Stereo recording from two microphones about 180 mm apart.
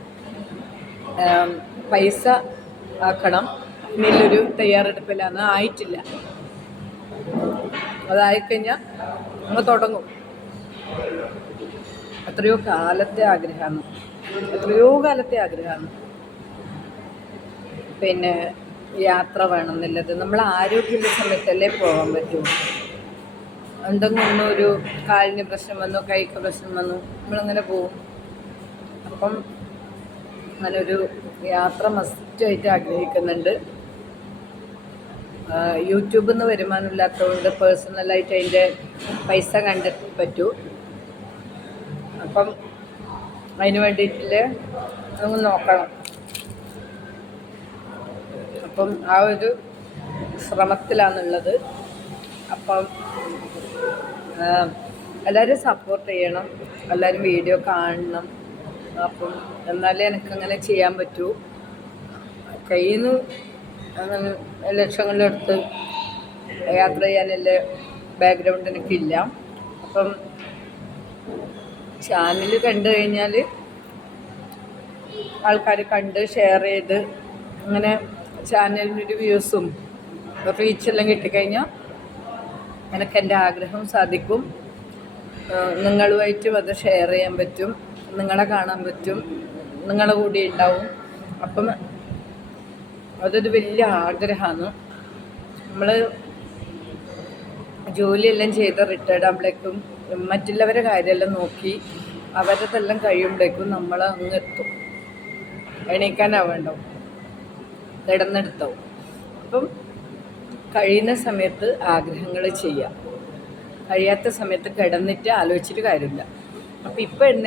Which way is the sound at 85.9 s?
5° right (ahead or behind).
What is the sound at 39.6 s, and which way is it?
Speech, 5° right (ahead or behind).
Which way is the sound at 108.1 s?
5° right (ahead or behind).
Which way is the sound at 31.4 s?
10° right (ahead or behind).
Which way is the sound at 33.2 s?
40° left (ahead or behind).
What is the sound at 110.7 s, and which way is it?
A woman's voice, 5° right (ahead or behind).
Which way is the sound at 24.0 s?
10° right (ahead or behind).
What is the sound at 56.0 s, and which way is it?
A man's voice, 5° right (ahead or behind).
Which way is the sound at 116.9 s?
10° right (ahead or behind).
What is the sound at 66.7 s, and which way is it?
A man's voice, 10° right (ahead or behind).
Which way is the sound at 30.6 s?
40° left (ahead or behind).